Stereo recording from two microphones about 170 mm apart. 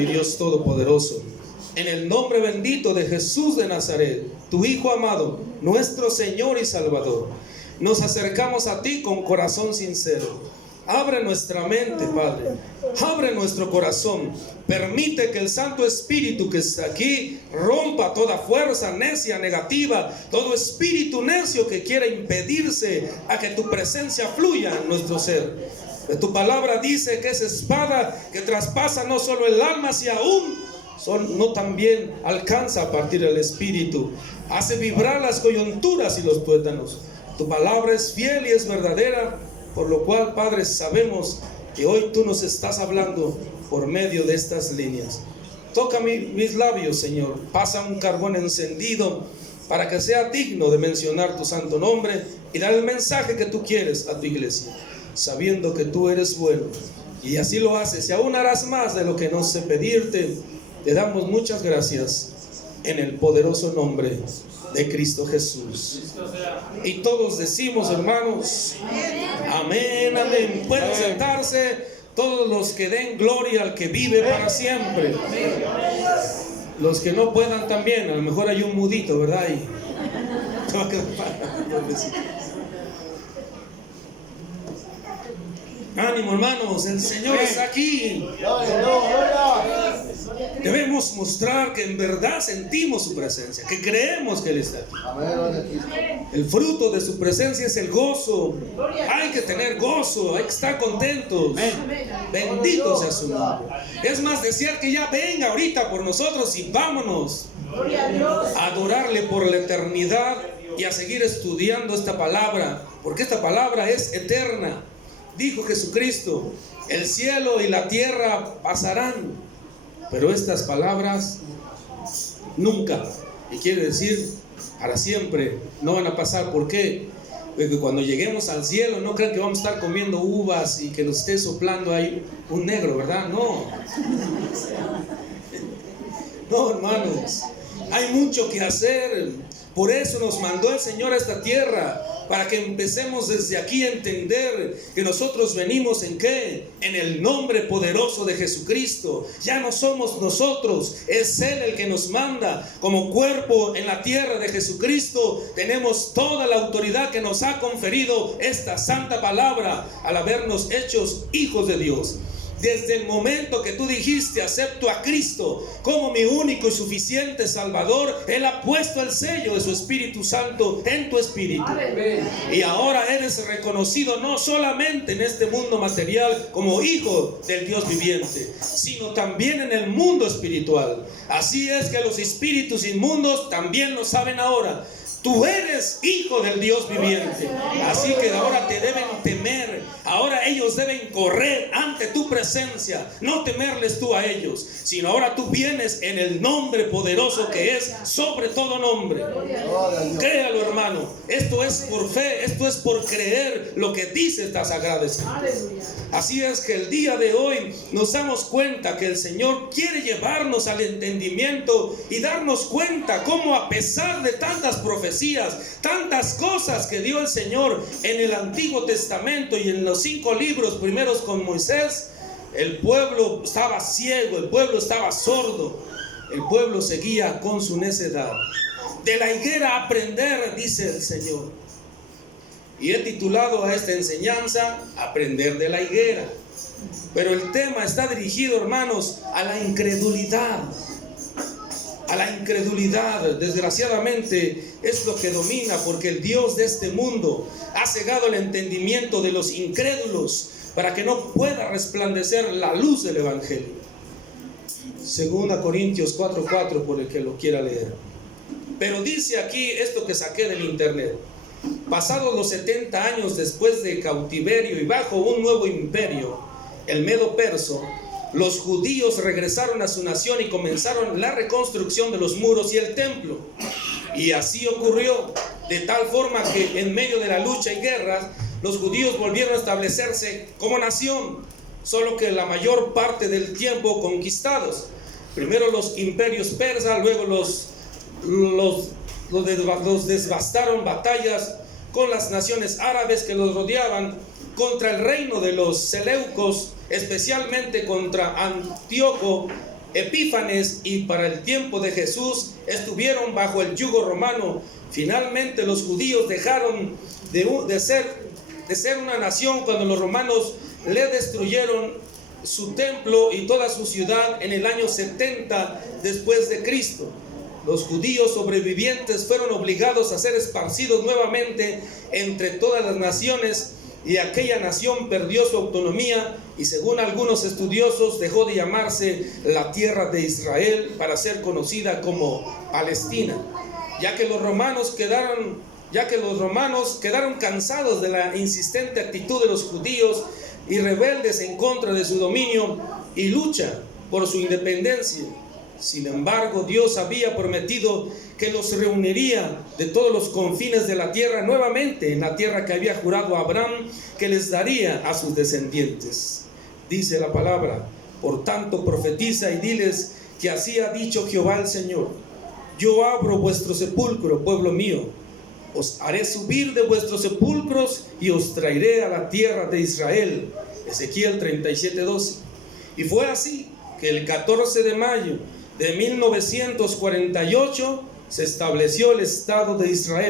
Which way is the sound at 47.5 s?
55° left (ahead or behind).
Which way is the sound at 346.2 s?
55° left (ahead or behind).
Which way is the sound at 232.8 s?
55° left (ahead or behind).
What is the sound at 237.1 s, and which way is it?
Speech, 55° left (ahead or behind).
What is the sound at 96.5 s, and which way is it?
A man's voice, 55° left (ahead or behind).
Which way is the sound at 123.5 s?
55° left (ahead or behind).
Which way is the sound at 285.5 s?
55° left (ahead or behind).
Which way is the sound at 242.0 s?
55° left (ahead or behind).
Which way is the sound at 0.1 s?
55° left (ahead or behind).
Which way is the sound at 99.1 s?
55° left (ahead or behind).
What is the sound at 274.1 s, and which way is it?
A man's voice, 55° left (ahead or behind).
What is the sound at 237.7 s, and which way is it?
A man's voice, 55° left (ahead or behind).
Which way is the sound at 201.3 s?
55° left (ahead or behind).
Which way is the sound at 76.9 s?
55° left (ahead or behind).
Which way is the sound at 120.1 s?
55° left (ahead or behind).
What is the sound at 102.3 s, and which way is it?
A man's voice, 55° left (ahead or behind).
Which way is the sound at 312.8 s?
55° left (ahead or behind).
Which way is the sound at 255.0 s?
55° left (ahead or behind).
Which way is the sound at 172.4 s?
55° left (ahead or behind).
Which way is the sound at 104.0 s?
55° left (ahead or behind).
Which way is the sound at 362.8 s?
55° left (ahead or behind).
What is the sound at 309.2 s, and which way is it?
A man's voice, 55° left (ahead or behind).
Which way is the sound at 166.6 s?
55° left (ahead or behind).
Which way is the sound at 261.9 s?
55° left (ahead or behind).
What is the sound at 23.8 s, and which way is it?
A man's voice, 55° left (ahead or behind).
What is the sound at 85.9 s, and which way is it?
A man's voice, 55° left (ahead or behind).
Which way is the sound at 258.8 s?
55° left (ahead or behind).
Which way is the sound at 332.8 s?
55° left (ahead or behind).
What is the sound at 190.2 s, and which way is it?
A man's voice, 55° left (ahead or behind).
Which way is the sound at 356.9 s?
55° left (ahead or behind).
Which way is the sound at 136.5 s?
55° left (ahead or behind).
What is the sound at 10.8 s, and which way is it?
A man's voice, 55° left (ahead or behind).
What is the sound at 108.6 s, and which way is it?
A man's voice, 55° left (ahead or behind).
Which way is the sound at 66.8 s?
55° left (ahead or behind).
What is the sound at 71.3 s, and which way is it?
A man's voice, 55° left (ahead or behind).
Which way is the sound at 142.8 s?
55° left (ahead or behind).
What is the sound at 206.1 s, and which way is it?
A man's voice, 55° left (ahead or behind).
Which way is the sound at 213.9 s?
55° left (ahead or behind).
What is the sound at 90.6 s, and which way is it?
A man's voice, 55° left (ahead or behind).